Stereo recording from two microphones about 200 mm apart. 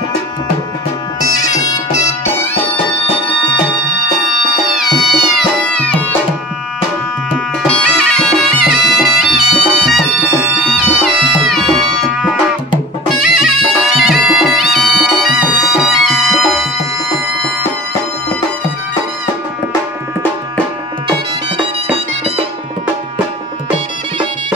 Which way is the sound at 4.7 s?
Centre (ahead or behind).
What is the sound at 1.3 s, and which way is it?
Bagpipes, 20° left (ahead or behind).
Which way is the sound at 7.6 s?
5° left (ahead or behind).